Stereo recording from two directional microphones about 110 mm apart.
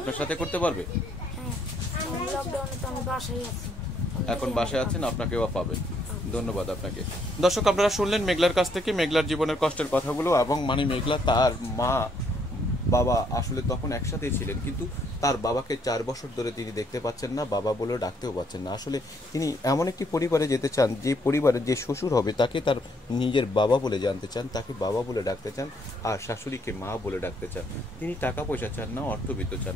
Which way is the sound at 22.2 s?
45° left (ahead or behind).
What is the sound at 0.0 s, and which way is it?
Speech, 15° left (ahead or behind).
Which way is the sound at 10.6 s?
50° left (ahead or behind).